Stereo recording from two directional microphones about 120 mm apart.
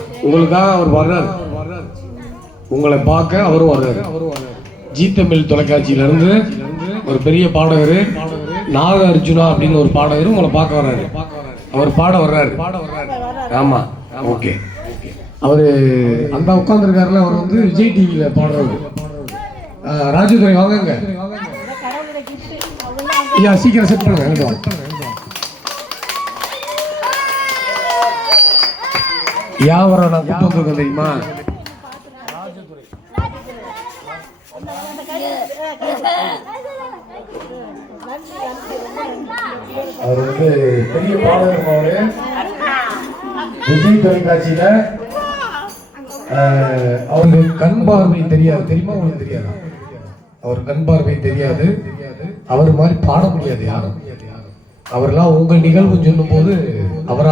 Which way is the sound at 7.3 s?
10° left (ahead or behind).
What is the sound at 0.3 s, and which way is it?
A man's voice, 10° left (ahead or behind).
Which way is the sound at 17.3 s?
Centre (ahead or behind).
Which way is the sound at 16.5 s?
35° left (ahead or behind).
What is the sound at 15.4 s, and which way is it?
Speech, 10° left (ahead or behind).